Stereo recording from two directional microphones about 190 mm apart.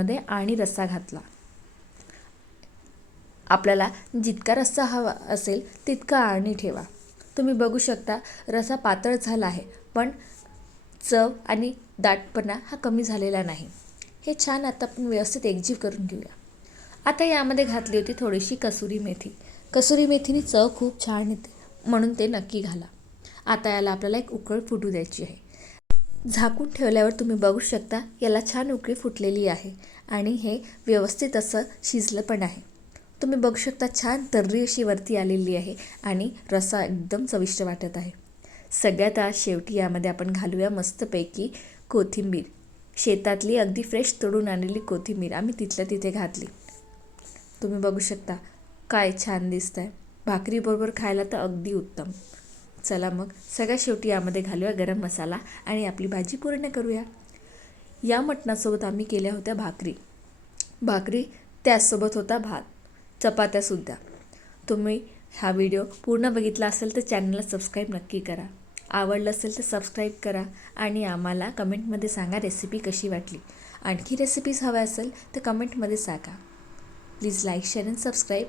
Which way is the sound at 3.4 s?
10° left (ahead or behind).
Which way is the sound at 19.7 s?
20° left (ahead or behind).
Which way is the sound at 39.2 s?
10° left (ahead or behind).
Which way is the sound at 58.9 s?
15° left (ahead or behind).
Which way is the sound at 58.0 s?
10° left (ahead or behind).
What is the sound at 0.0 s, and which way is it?
A woman's voice, 10° left (ahead or behind).